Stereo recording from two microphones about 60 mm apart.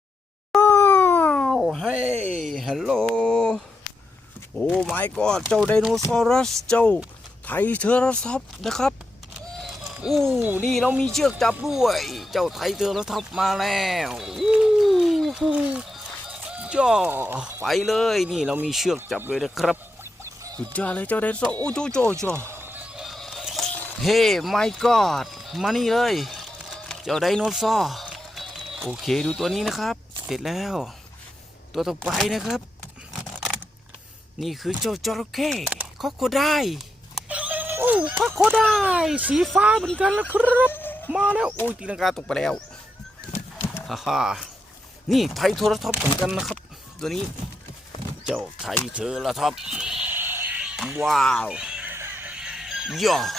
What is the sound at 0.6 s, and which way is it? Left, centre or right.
Wail, left.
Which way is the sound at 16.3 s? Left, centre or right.
Centre.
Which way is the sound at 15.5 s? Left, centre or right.
Centre.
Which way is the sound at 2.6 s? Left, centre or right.
Centre.